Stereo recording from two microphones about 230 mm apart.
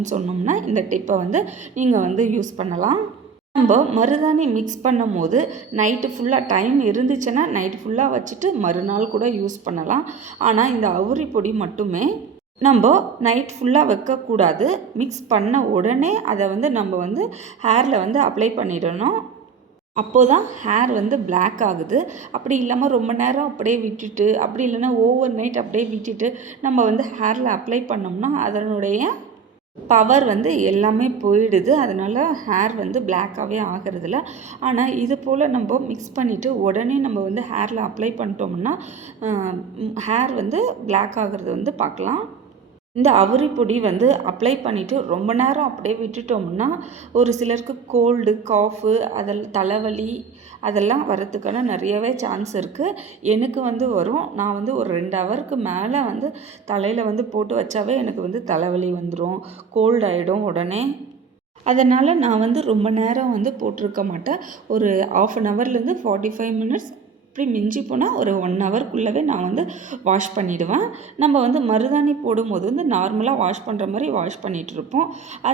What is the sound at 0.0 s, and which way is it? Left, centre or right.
A woman's voice, right.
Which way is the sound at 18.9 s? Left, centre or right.
Right.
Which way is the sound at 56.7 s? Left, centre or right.
Right.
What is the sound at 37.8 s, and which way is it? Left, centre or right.
A woman's voice, right.